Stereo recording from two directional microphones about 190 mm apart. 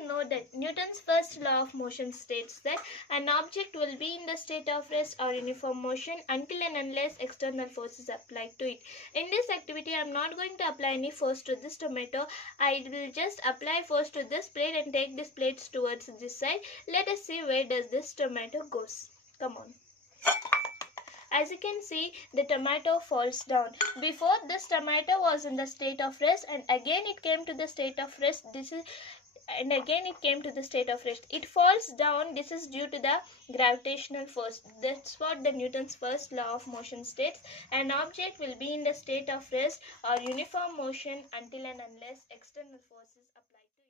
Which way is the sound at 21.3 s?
35° left (ahead or behind).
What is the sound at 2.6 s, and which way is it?
A woman's voice, 30° left (ahead or behind).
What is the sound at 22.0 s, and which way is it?
Speech, 30° left (ahead or behind).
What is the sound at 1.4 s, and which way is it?
A woman's voice, 55° left (ahead or behind).